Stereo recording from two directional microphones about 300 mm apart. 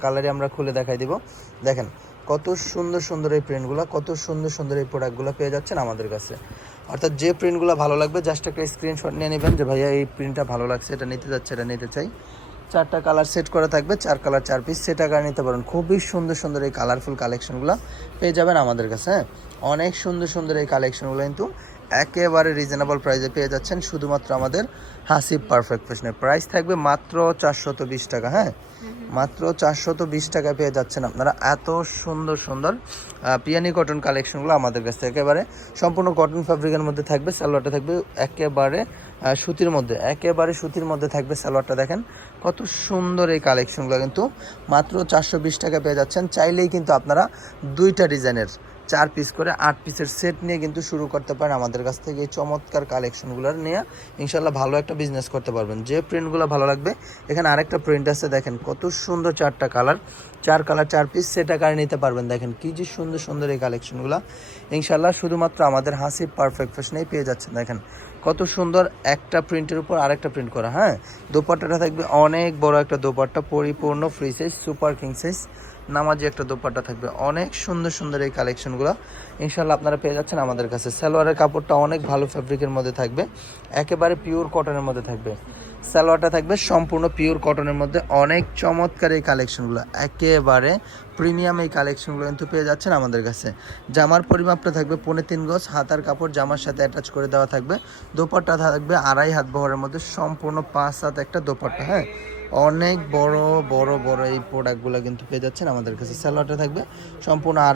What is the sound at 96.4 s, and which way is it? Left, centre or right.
Speech, right.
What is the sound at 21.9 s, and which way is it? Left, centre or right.
A man's voice, centre.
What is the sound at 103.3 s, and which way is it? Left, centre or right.
Speech, right.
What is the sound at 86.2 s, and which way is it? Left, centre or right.
A man's voice, centre.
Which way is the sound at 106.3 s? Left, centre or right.
Centre.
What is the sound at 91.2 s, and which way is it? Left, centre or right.
A man's voice, centre.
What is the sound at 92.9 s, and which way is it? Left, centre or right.
Speech, right.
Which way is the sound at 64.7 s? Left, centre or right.
Centre.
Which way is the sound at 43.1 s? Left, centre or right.
Centre.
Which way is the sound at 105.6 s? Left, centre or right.
Right.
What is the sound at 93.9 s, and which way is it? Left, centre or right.
A man's voice, centre.